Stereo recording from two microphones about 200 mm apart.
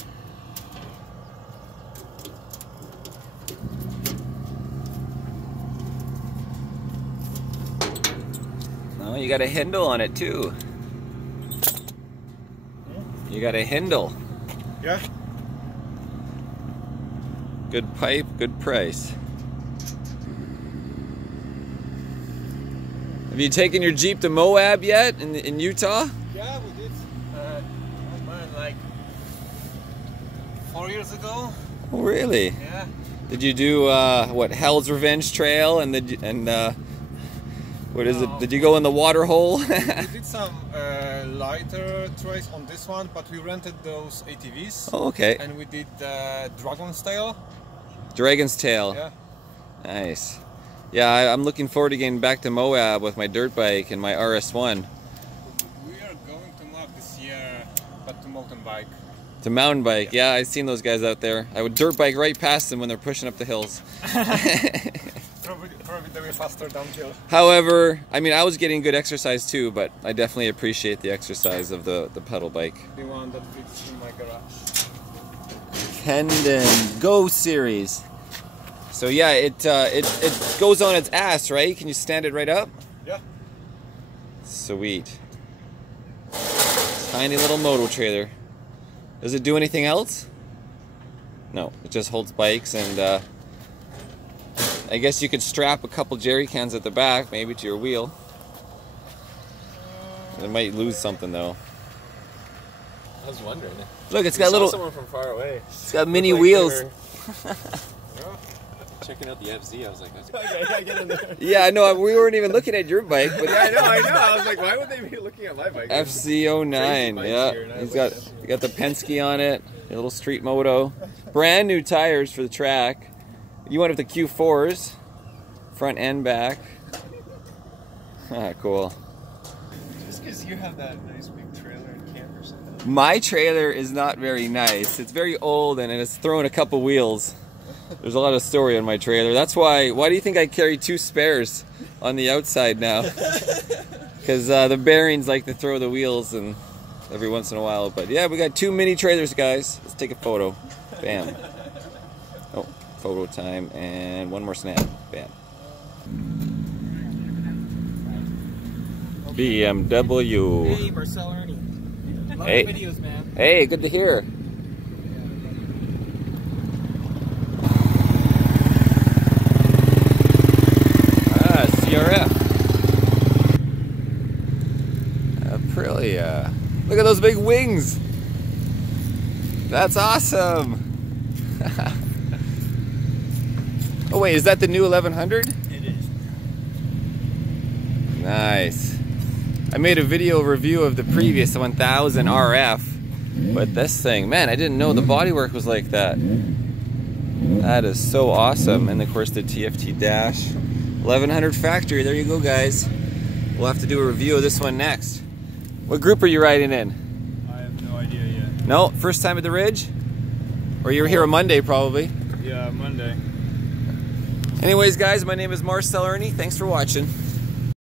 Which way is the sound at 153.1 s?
5° right (ahead or behind).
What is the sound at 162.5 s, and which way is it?
Speech, 10° left (ahead or behind).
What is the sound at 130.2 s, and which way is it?
Vehicle, 35° left (ahead or behind).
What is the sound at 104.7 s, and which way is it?
Speech, 20° left (ahead or behind).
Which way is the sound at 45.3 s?
20° right (ahead or behind).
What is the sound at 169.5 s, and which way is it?
Vehicle, 10° left (ahead or behind).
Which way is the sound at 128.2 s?
5° right (ahead or behind).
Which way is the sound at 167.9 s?
30° right (ahead or behind).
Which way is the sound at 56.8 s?
50° right (ahead or behind).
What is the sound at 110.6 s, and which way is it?
Speech, 70° right (ahead or behind).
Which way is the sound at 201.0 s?
5° left (ahead or behind).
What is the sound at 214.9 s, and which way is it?
Speech, 5° right (ahead or behind).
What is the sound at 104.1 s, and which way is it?
Speech, centre (ahead or behind).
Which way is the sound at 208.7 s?
10° right (ahead or behind).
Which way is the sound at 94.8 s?
5° right (ahead or behind).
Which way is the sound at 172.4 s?
20° right (ahead or behind).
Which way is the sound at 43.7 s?
20° right (ahead or behind).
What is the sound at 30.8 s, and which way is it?
Speech, centre (ahead or behind).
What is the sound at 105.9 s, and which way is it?
Speech, centre (ahead or behind).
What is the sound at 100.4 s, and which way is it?
Speech, 5° right (ahead or behind).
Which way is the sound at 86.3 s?
10° left (ahead or behind).